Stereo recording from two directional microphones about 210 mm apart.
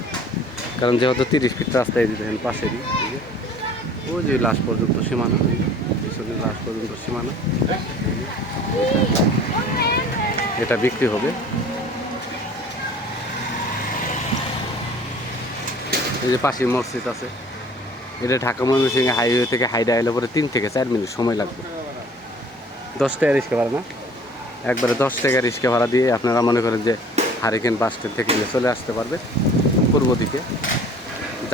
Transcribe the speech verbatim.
কারণ যেহেতু তিরিশ ফিট রাস্তায় দিতেছেন পাশেরই, ওই যে লাস্ট পর্যন্ত সীমানা, পিছনে লাস্ট পর্যন্ত সীমানা, এটা বিক্রি হবে। এই যে পাশে মসজিদ আছে, এটা ঢাকা ময়মনসিংহ হাইওয়ে থেকে হাইডা এলে পরে তিন থেকে চার মিনিট সময় লাগবে। দশ টাকা রিক্সা ভাড়া না, একবারে দশ টাকা রিক্সা ভাড়া দিয়ে আপনারা মনে করেন যে হারিকেন বাস স্ট্যান্ড থেকে চলে আসতে পারবে পূর্ব দিকে।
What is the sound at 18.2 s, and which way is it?
Speech, 15° left (ahead or behind).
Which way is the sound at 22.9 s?
5° right (ahead or behind).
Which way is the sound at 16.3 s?
15° left (ahead or behind).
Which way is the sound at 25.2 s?
15° left (ahead or behind).